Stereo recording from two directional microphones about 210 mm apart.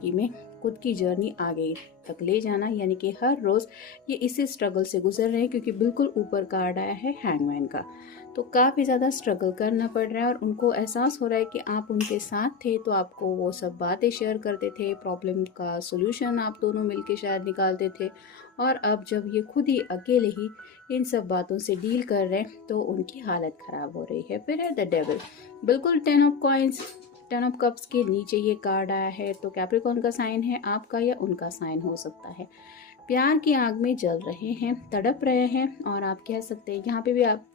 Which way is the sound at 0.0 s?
40° left (ahead or behind).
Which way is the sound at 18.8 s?
50° left (ahead or behind).